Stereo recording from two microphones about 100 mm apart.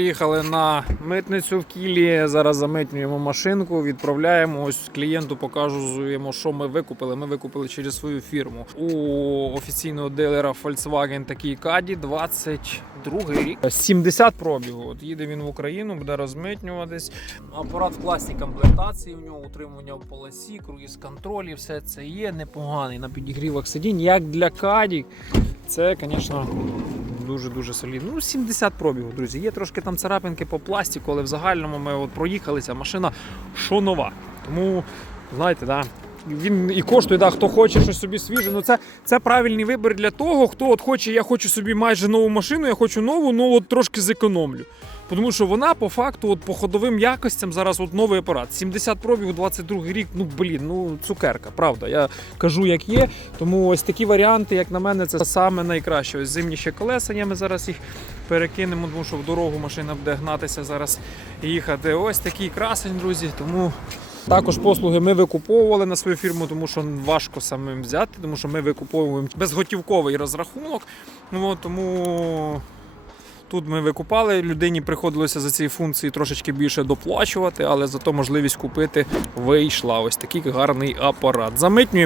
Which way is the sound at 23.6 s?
70° left (ahead or behind).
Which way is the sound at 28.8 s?
30° left (ahead or behind).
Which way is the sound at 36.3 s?
35° left (ahead or behind).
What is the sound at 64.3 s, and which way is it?
Speech, 75° left (ahead or behind).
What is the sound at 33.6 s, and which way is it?
Speech, 20° left (ahead or behind).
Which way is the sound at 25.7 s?
90° left.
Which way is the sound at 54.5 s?
45° left (ahead or behind).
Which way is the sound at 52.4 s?
85° left.